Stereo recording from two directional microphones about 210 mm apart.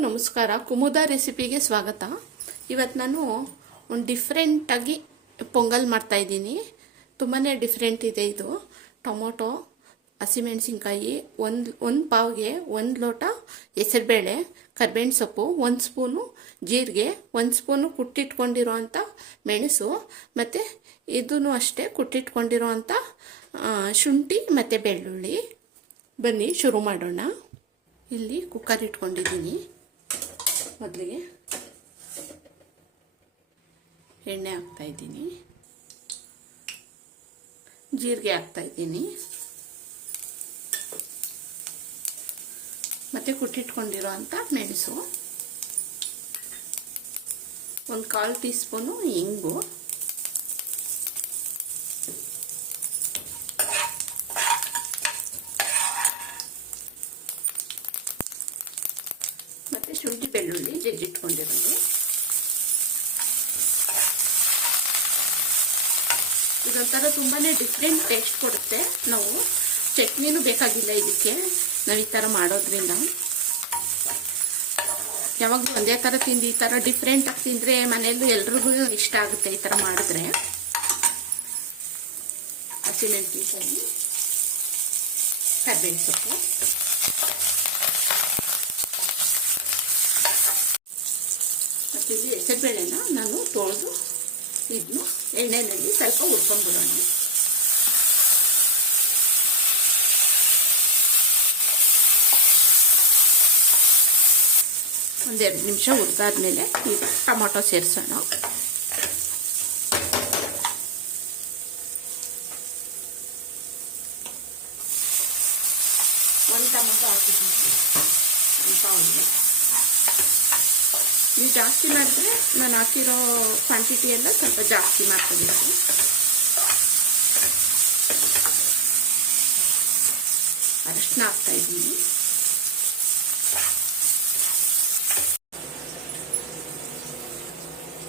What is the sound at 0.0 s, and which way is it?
A woman's voice, 35° right (ahead or behind).